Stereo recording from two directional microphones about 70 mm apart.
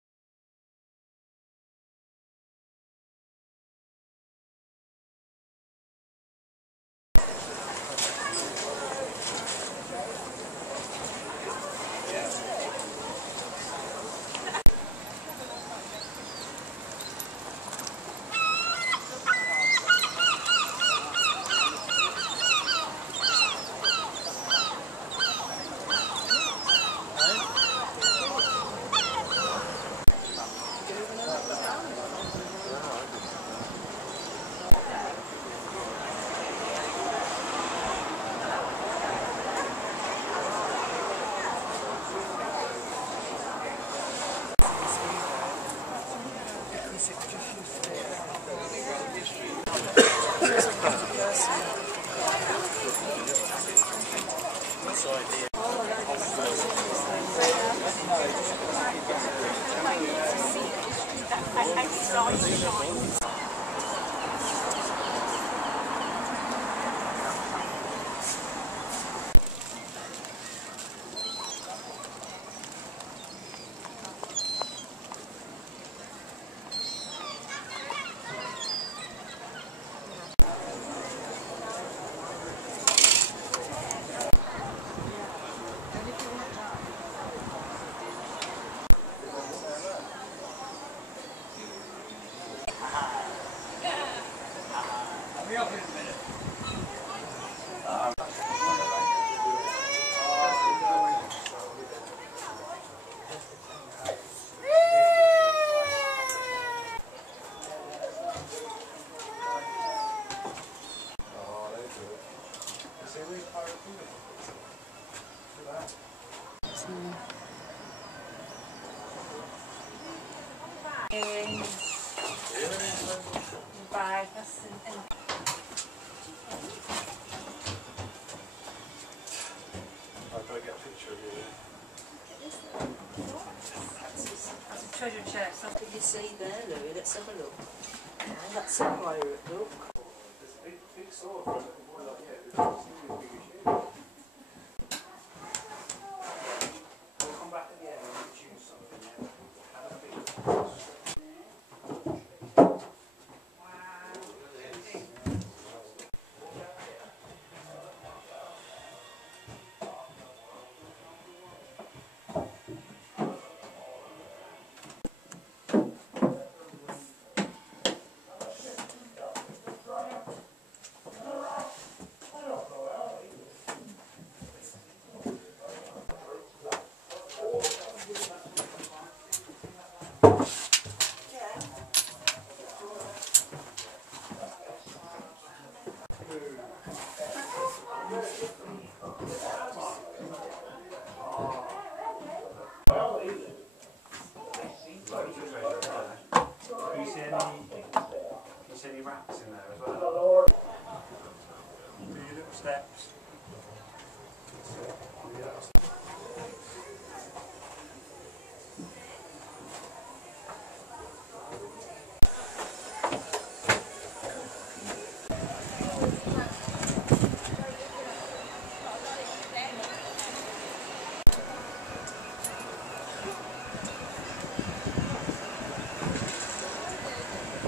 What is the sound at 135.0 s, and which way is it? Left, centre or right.
Speech, centre.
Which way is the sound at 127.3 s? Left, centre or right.
Centre.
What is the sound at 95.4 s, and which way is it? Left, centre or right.
Speech, centre.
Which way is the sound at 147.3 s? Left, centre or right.
Centre.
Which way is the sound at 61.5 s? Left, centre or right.
Right.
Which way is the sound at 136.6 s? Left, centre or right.
Centre.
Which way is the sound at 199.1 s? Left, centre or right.
Centre.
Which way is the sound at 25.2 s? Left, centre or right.
Centre.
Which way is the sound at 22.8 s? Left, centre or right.
Centre.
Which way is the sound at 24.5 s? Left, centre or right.
Centre.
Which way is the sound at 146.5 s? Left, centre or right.
Centre.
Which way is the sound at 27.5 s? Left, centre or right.
Right.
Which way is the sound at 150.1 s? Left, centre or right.
Centre.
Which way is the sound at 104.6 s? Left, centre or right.
Right.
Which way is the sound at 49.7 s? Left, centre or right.
Right.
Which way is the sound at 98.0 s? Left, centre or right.
Centre.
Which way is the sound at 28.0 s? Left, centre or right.
Centre.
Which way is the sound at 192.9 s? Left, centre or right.
Centre.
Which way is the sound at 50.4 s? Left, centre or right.
Centre.